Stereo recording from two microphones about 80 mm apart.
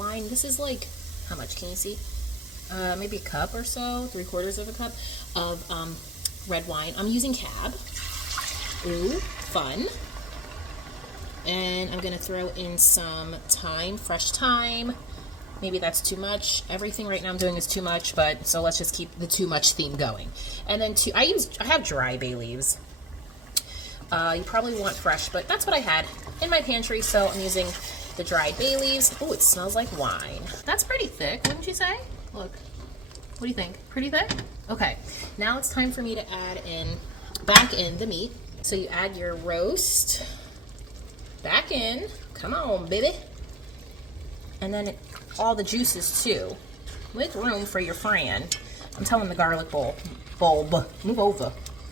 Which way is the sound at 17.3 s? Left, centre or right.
Left.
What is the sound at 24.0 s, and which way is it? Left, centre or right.
Speech, left.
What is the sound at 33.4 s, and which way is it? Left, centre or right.
Speech, left.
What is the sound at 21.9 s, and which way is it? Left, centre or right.
Speech, left.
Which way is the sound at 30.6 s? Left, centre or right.
Left.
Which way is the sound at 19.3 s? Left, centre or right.
Left.